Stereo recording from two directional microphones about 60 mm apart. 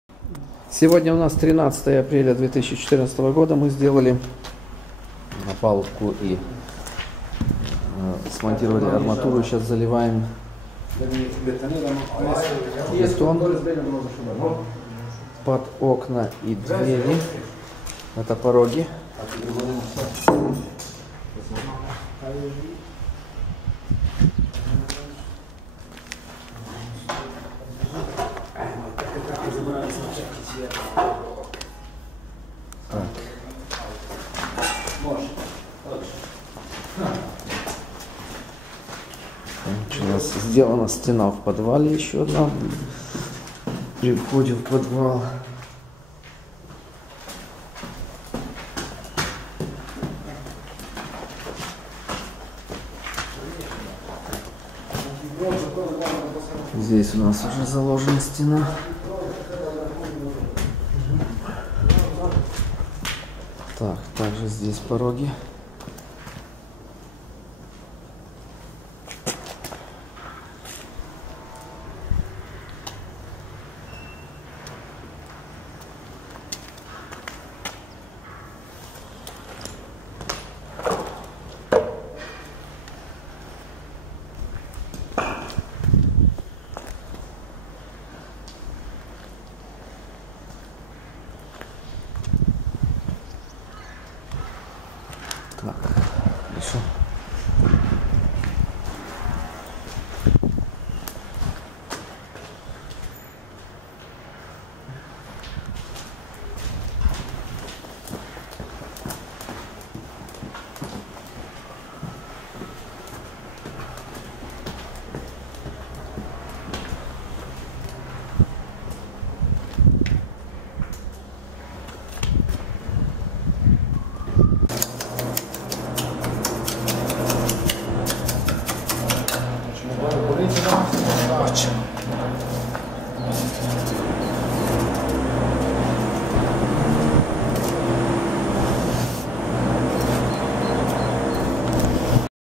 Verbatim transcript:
Сегодня у нас тринадцатое апреля две тысячи четырнадцатого года. Мы сделали опалубку и э, смонтировали арматуру. Сейчас заливаем бетон под окна и двери. Это пороги. Так. У нас сделана стена в подвале, еще одна при входе в подвал. Здесь у нас уже заложена стена. Так, также здесь пороги. Так, хорошо.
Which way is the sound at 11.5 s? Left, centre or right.
Left.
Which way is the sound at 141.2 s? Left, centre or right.
Centre.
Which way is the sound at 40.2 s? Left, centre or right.
Centre.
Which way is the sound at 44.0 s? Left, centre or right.
Centre.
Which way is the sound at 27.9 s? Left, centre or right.
Right.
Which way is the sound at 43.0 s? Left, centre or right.
Centre.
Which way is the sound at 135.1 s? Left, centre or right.
Right.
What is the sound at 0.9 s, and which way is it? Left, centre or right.
Speech, centre.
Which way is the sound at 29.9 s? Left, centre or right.
Right.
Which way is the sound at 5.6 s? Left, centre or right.
Centre.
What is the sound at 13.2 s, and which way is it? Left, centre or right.
A man's voice, left.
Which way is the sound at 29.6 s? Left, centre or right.
Centre.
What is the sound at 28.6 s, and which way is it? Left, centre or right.
Horse, centre.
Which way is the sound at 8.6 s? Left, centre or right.
Centre.